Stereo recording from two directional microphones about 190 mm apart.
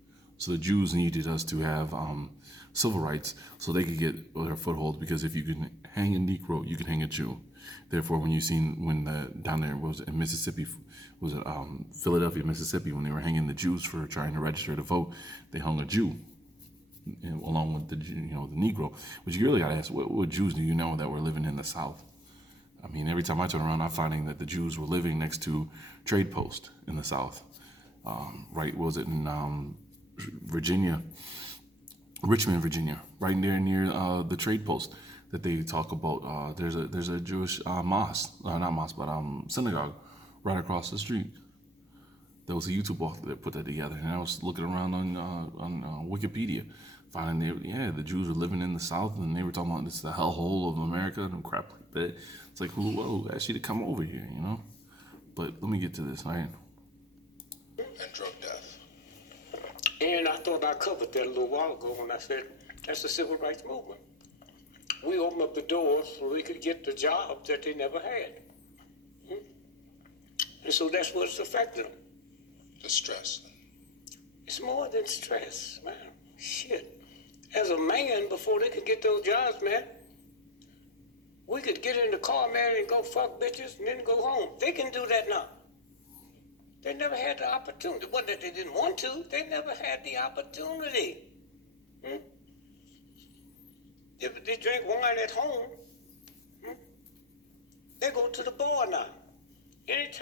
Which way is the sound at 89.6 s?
50° left (ahead or behind).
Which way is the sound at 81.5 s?
45° left (ahead or behind).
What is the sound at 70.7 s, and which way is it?
Speech, 50° left (ahead or behind).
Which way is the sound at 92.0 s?
50° left (ahead or behind).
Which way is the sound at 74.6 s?
45° left (ahead or behind).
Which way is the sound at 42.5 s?
15° right (ahead or behind).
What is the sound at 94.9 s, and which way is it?
A man's voice, 45° left (ahead or behind).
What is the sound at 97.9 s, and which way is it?
A man's voice, 45° left (ahead or behind).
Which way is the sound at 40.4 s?
25° right (ahead or behind).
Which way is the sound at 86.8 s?
50° left (ahead or behind).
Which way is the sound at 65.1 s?
45° left (ahead or behind).